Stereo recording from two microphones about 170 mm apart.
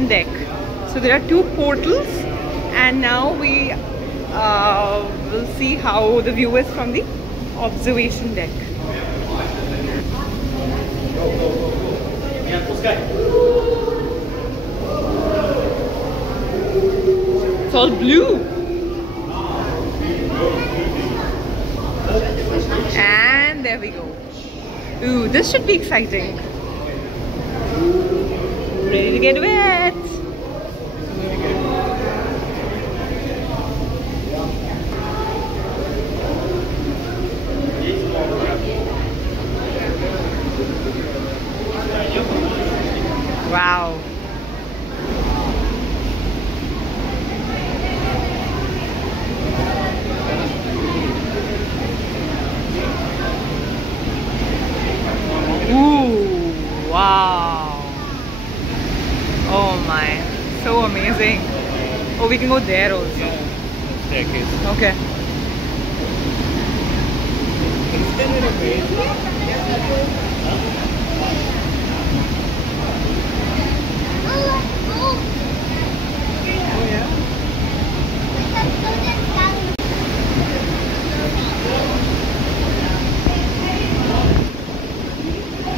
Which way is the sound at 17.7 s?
35° left (ahead or behind).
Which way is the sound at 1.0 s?
15° left (ahead or behind).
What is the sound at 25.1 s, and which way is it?
A woman's voice, 25° left (ahead or behind).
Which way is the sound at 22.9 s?
15° left (ahead or behind).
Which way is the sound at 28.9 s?
40° left (ahead or behind).